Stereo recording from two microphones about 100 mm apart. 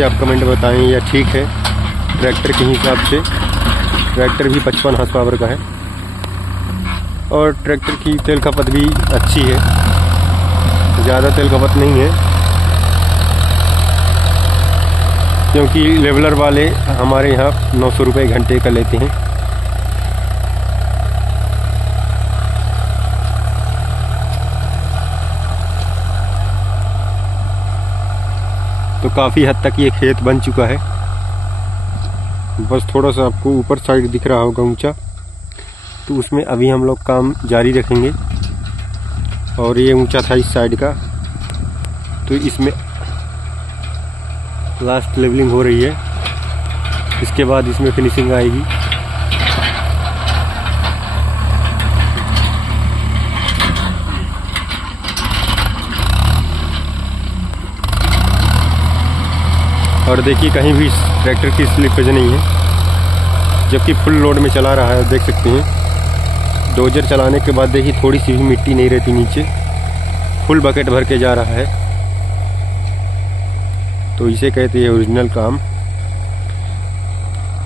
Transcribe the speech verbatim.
आप कमेंट बताएं या ठीक है। ट्रैक्टर के हिसाब से ट्रैक्टर भी पचपन हॉर्स पावर का है और ट्रैक्टर की तेल खपत भी अच्छी है, ज़्यादा तेल खपत नहीं है, क्योंकि लेवलर वाले हमारे यहाँ नौ सौ रुपये घंटे का लेते हैं। तो काफ़ी हद तक ये खेत बन चुका है, बस थोड़ा सा आपको ऊपर साइड दिख रहा होगा ऊंचा, तो उसमें अभी हम लोग काम जारी रखेंगे। और ये ऊंचा था इस साइड का, तो इसमें लास्ट लेवलिंग हो रही है, इसके बाद इसमें फिनिशिंग आएगी। और देखिए कहीं भी ट्रैक्टर की स्लिपेज नहीं है, जबकि फुल लोड में चला रहा है। देख सकते हैं डोजर चलाने के बाद देखिए थोड़ी सी भी मिट्टी नहीं रहती नीचे, फुल बकेट भर के जा रहा है। तो इसे कहते हैं ओरिजिनल काम।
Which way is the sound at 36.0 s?
25° left (ahead or behind).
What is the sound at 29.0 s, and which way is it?
Speech, 10° left (ahead or behind).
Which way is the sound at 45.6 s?
15° right (ahead or behind).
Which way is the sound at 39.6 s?
Centre (ahead or behind).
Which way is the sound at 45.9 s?
20° left (ahead or behind).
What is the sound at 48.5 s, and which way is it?
Vehicle, 10° left (ahead or behind).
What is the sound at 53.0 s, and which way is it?
Mechanisms, 65° right (ahead or behind).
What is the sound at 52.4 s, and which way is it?
Vehicle, 45° right (ahead or behind).